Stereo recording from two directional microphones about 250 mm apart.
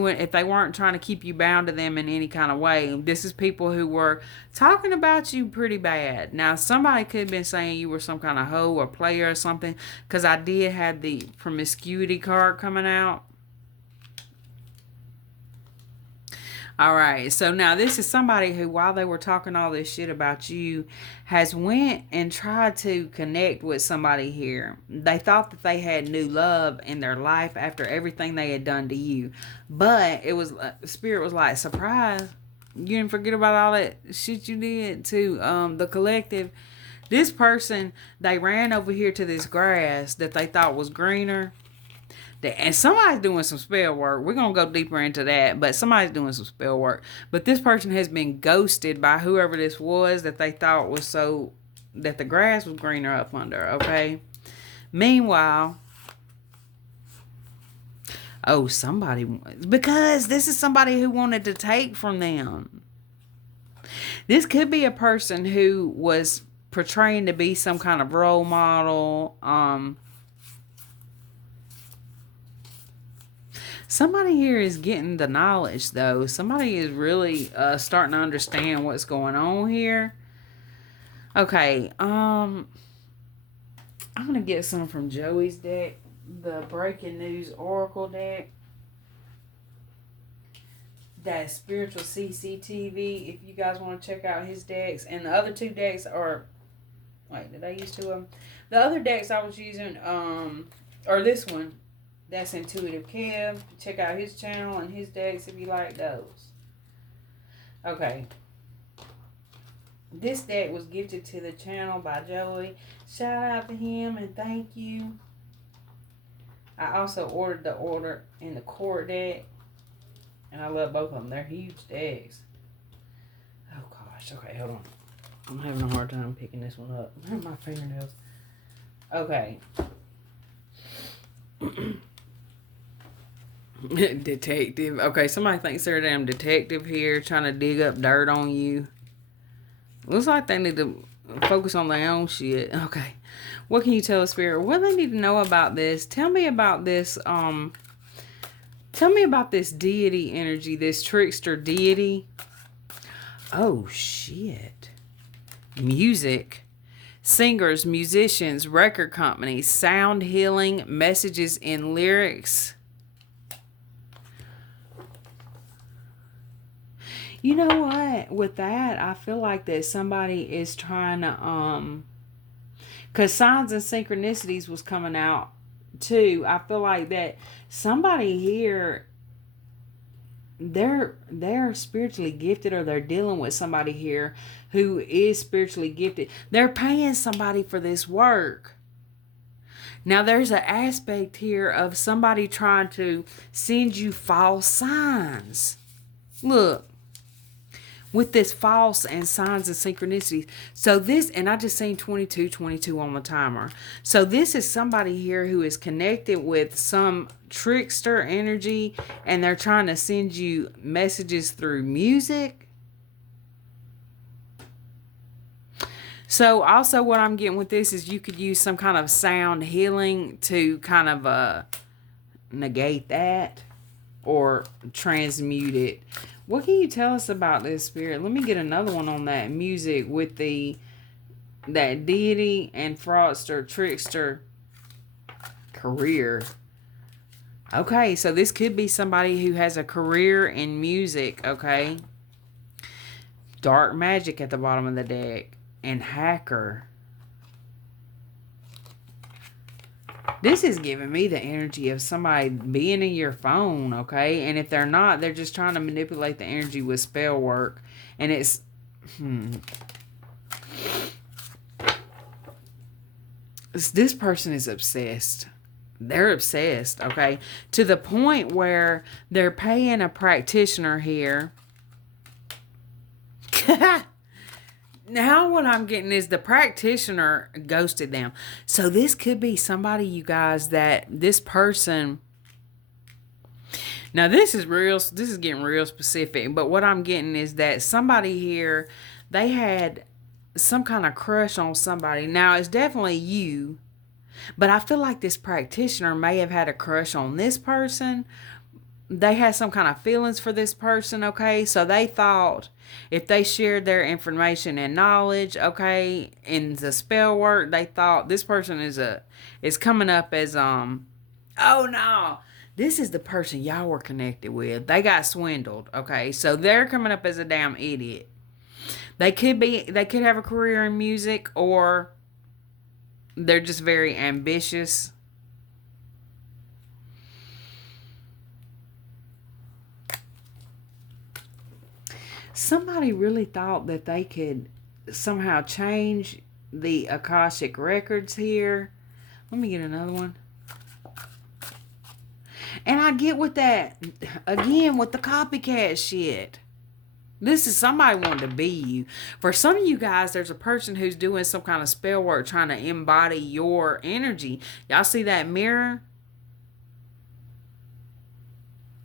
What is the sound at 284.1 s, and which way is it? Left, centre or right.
Speech, left.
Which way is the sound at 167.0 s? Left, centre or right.
Left.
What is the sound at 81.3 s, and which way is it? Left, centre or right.
Speech, left.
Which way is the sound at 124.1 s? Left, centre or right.
Right.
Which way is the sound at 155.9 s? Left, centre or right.
Left.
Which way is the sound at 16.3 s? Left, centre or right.
Left.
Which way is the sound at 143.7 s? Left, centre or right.
Left.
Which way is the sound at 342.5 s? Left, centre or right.
Left.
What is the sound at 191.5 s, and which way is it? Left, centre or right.
Speech, left.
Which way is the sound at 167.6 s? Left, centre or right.
Left.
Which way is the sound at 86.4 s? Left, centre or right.
Centre.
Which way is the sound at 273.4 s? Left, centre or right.
Left.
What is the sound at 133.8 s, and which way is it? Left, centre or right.
Speech, left.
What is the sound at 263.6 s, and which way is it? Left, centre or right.
Speech, left.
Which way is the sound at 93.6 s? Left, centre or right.
Right.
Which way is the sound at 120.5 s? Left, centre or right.
Right.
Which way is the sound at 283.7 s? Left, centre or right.
Left.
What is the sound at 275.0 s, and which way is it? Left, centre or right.
Speech, left.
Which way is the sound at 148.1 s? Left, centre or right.
Left.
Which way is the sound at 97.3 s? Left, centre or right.
Right.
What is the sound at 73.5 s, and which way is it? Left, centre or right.
A woman's voice, left.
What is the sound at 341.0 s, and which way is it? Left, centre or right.
Walk, centre.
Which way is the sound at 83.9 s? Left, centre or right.
Left.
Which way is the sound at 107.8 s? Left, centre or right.
Right.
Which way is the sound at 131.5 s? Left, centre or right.
Right.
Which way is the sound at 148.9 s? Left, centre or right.
Left.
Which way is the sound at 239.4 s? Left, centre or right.
Left.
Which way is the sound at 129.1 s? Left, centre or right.
Right.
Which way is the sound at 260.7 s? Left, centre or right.
Left.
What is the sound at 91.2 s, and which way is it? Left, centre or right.
Speech, right.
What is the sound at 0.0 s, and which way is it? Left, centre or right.
Speech, left.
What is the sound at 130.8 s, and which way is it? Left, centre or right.
Sniff, centre.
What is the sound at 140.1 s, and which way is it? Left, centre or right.
Speech, left.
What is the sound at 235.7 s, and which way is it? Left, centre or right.
Speech, left.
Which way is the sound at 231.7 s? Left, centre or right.
Left.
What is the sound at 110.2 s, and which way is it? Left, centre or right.
Speech, right.